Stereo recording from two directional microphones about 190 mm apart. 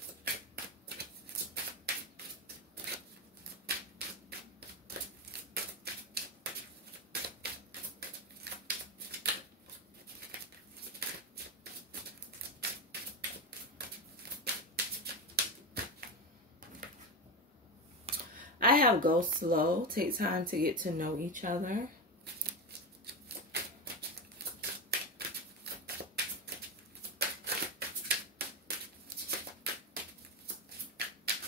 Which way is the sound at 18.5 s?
50° right (ahead or behind).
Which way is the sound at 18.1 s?
30° right (ahead or behind).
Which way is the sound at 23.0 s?
55° right (ahead or behind).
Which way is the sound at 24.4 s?
55° right (ahead or behind).